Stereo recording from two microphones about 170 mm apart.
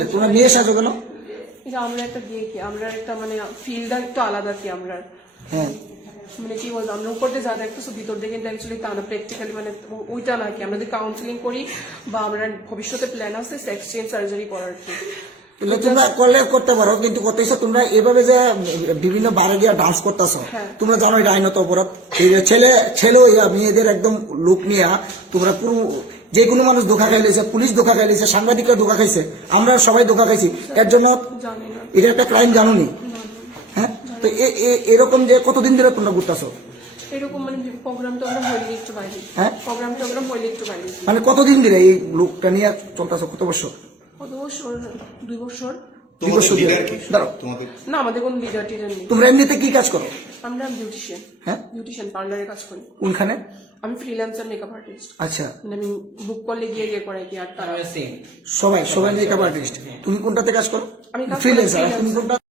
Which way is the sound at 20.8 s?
40° right (ahead or behind).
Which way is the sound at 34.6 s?
30° right (ahead or behind).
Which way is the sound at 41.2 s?
30° right (ahead or behind).